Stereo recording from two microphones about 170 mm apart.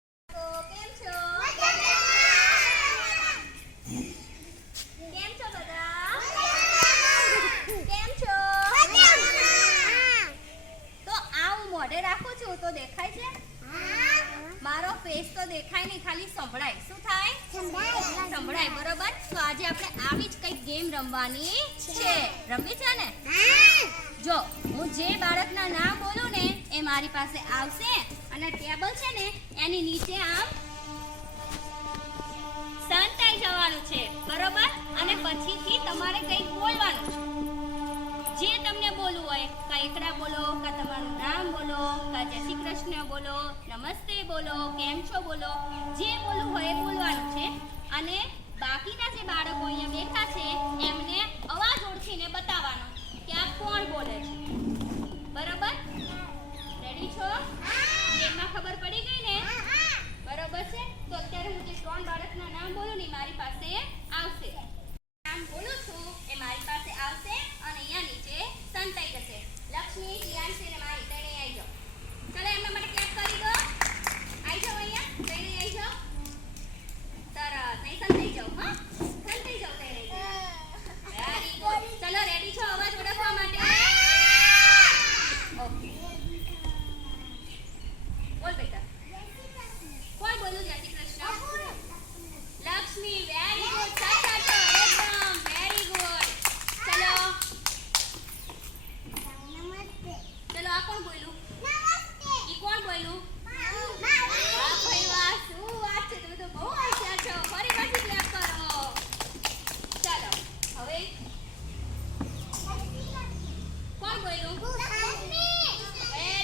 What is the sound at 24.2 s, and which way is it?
Music, 10° left (ahead or behind).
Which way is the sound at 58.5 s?
Centre (ahead or behind).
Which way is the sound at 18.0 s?
15° right (ahead or behind).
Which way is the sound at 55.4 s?
Centre (ahead or behind).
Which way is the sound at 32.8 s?
10° right (ahead or behind).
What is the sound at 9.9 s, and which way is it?
Baby cry, 25° right (ahead or behind).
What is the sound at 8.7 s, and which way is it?
Children playing, 30° right (ahead or behind).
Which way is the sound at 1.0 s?
Centre (ahead or behind).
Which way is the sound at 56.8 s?
5° right (ahead or behind).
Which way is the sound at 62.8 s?
5° left (ahead or behind).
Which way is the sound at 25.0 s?
10° left (ahead or behind).